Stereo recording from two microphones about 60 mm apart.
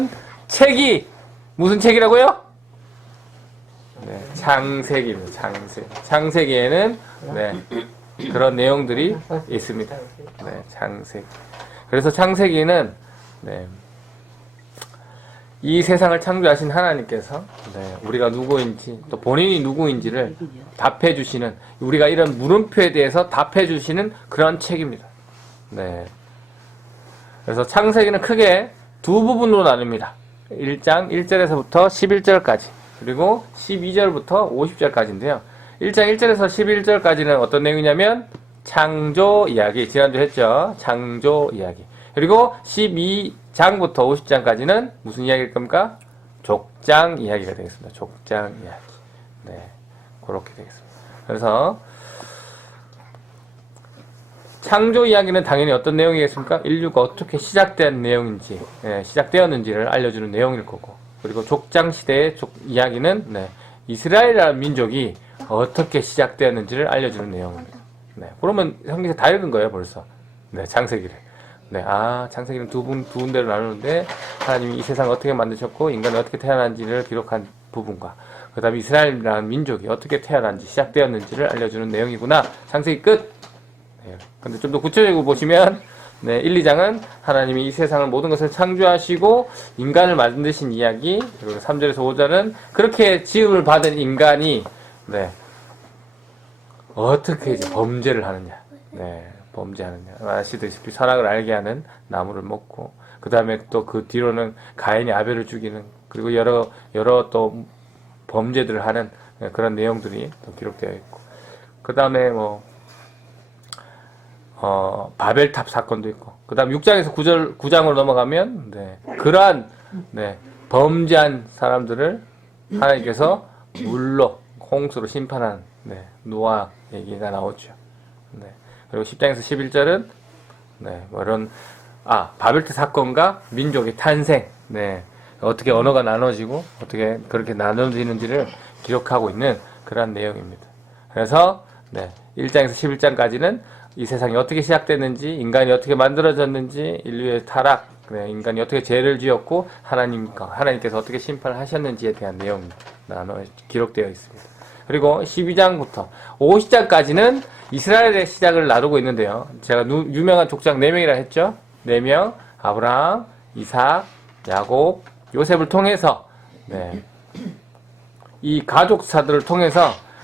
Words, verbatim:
책이 무슨 책이라고요? 네, 창세기입니다. 창세. 창세기에는 네, 그런 내용들이 있습니다. 네, 창세기. 그래서 창세기는 네, 이 세상을 창조하신 하나님께서 네, 우리가 누구인지 또 본인이 누구인지를 답해 주시는, 우리가 이런 물음표에 대해서 답해 주시는 그런 책입니다. 네. 그래서 창세기는 크게 두 부분으로 나눕니다. 일 장 일 절에서부터 십일 절까지, 그리고 십이 절부터 오십 절까지인데요. 일 장 일 절에서 십일 절까지는 어떤 내용이냐면 창조 이야기, 지난주 했죠. 창조 이야기. 그리고 십이 장부터 오십 장까지는 무슨 이야기일 겁니까? 족장 이야기가 되겠습니다. 족장 이야기. 네, 그렇게 되겠습니다. 그래서 창조 이야기는 당연히 어떤 내용이겠습니까? 인류가 어떻게 시작된 내용인지, 네, 시작되었는지를 알려주는 내용일 거고, 그리고 족장 시대의 족 이야기는 네, 이스라엘이라는 민족이 어떻게 시작되었는지를 알려주는 내용입니다. 네, 그러면 성경에서 다 읽은 거예요, 벌써. 네, 창세기를. 네, 아, 창세기는 두 분, 두 군데로 나누는데, 하나님이 이 세상을 어떻게 만드셨고, 인간이 어떻게 태어난지를 기록한 부분과, 그 다음에 이스라엘이라는 민족이 어떻게 태어난지, 시작되었는지를 알려주는 내용이구나. 창세기 끝! 네, 근데 좀 더 구체적으로 보시면, 네, 일, 이 장은 하나님이 이 세상을 모든 것을 창조하시고, 인간을 만드신 이야기, 그리고 삼 절에서 오 절은 그렇게 지음을 받은 인간이, 네, 어떻게 이제 범죄를 하느냐. 네. 범죄하느냐. 아시다시피 선악을 알게 하는 나무를 먹고, 그 다음에 또 그 뒤로는 가인이 아벨을 죽이는, 그리고 여러, 여러 또 범죄들을 하는 그런 내용들이 또 기록되어 있고, 그 다음에 뭐, 어, 바벨탑 사건도 있고, 그 다음 육 장에서 구 절, 구 장으로 넘어가면, 네, 그러한, 네, 범죄한 사람들을 하나님께서 물로, 홍수로 심판한, 네, 노아 얘기가 나오죠. 네. 그리고 십 장에서 십일 절은, 네, 뭐 이런, 아, 바벨탑 사건과 민족의 탄생, 네, 어떻게 언어가 나눠지고, 어떻게 그렇게 나눠지는지를 기록하고 있는 그런 내용입니다. 그래서, 네, 일 장에서 십일 장까지는 이 세상이 어떻게 시작됐는지, 인간이 어떻게 만들어졌는지, 인류의 타락, 네, 인간이 어떻게 죄를 지었고, 하나님과, 하나님께서 어떻게 심판을 하셨는지에 대한 내용이 나눠, 기록되어 있습니다. 그리고 십이 장부터 오십 장까지는 이스라엘의 시작을 나누고 있는데요. 제가 누, 유명한 족장 네 명이라 했죠. 네 명, 아브라함, 이삭, 야곱, 요셉을 통해서, 네, 이 가족사들을 통해서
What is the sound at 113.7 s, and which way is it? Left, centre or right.
Clicking, left.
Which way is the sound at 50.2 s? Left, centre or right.
Left.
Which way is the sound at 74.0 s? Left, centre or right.
Centre.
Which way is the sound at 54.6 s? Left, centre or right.
Left.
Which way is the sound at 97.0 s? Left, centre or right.
Left.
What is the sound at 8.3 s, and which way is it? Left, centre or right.
Speech, left.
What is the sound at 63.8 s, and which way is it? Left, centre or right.
Speech, left.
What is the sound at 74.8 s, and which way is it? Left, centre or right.
Speech, left.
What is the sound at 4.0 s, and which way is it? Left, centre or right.
Speech, left.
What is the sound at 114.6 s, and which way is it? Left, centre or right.
Speech, left.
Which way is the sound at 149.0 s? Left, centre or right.
Left.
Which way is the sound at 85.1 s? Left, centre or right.
Left.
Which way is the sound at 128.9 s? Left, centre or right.
Left.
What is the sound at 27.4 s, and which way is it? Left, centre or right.
Speech, left.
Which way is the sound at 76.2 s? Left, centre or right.
Left.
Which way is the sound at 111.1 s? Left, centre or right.
Left.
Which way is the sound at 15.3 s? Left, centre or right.
Left.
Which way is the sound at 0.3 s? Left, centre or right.
Left.